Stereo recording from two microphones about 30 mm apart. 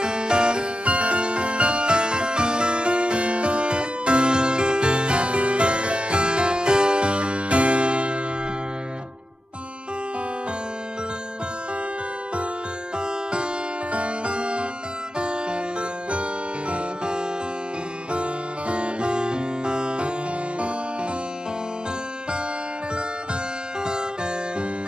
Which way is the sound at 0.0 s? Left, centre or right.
Right.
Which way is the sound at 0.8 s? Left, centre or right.
Right.